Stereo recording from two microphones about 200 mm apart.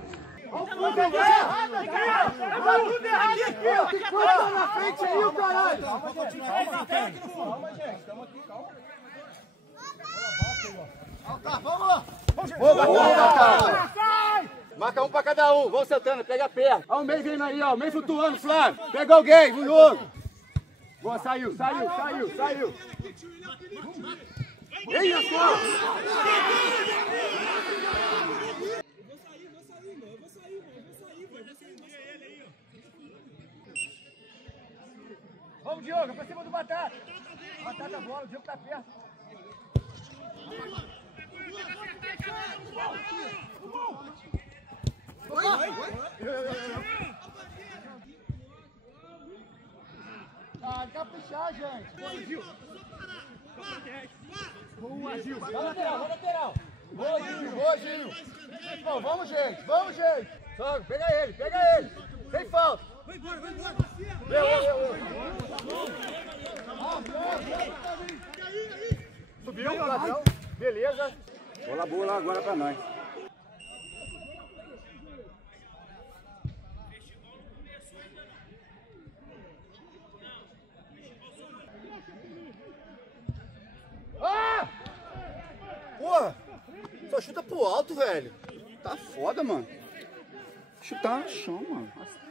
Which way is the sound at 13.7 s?
10° left (ahead or behind).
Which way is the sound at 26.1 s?
40° right (ahead or behind).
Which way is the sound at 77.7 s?
40° left (ahead or behind).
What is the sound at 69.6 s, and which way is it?
Speech, 15° right (ahead or behind).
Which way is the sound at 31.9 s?
45° right (ahead or behind).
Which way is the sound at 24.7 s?
35° right (ahead or behind).